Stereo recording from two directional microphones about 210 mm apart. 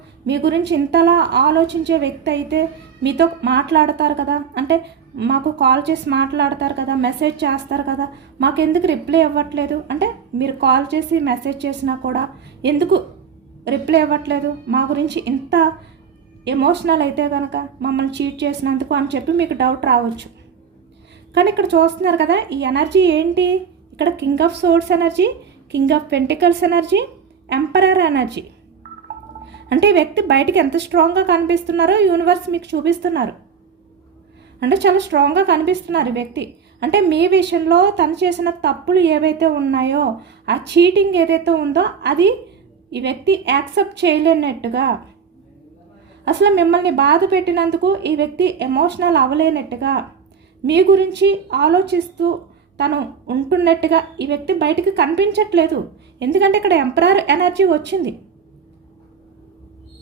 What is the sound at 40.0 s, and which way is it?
A woman's voice, 55° right (ahead or behind).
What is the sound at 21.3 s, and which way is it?
A woman's voice, 55° right (ahead or behind).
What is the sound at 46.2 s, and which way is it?
A woman's voice, 55° right (ahead or behind).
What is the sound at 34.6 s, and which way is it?
A woman's voice, 55° right (ahead or behind).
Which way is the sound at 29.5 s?
55° right (ahead or behind).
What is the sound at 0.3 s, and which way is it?
A woman's voice, 55° right (ahead or behind).